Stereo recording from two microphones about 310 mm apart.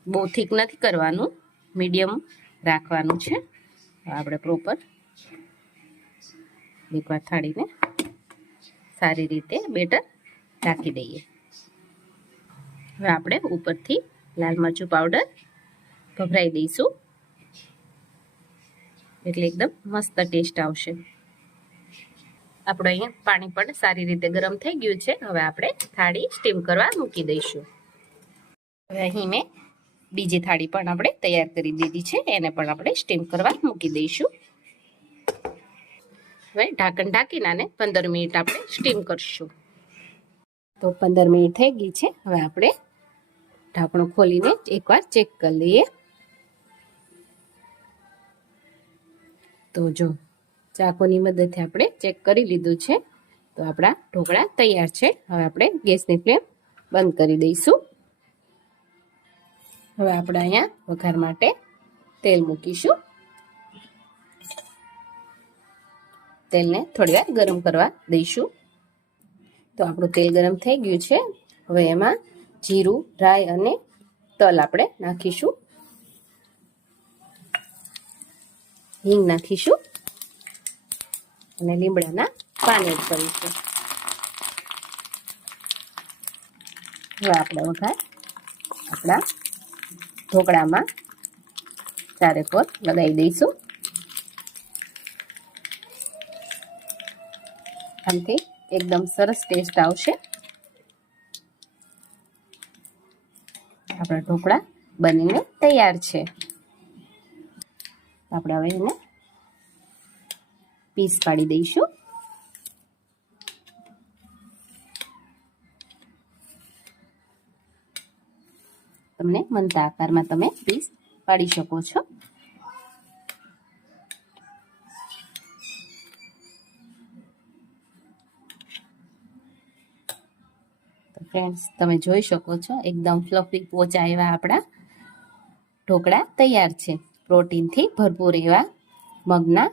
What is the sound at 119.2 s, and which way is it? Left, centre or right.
Speech, centre.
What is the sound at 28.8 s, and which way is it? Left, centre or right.
A woman's voice, centre.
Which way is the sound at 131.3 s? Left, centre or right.
Centre.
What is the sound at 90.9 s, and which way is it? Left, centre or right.
Drip, left.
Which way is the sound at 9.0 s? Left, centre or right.
Centre.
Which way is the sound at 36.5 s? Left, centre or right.
Centre.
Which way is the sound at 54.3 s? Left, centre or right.
Centre.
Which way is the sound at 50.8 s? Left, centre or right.
Centre.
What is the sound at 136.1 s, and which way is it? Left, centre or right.
Speech, centre.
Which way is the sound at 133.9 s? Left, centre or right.
Centre.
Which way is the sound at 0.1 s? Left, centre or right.
Centre.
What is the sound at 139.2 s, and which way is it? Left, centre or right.
Speech, centre.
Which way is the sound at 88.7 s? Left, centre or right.
Centre.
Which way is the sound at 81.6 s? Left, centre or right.
Centre.